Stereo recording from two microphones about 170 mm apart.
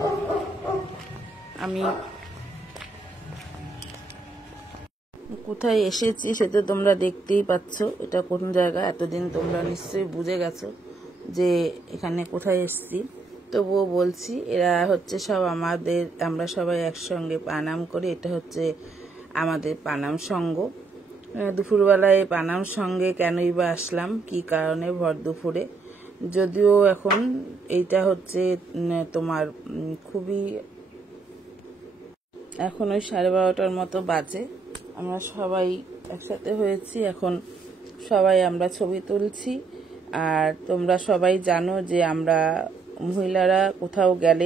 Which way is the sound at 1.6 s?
Centre (ahead or behind).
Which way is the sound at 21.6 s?
5° right (ahead or behind).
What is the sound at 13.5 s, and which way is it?
Speech, centre (ahead or behind).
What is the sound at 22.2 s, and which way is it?
Speech, 10° right (ahead or behind).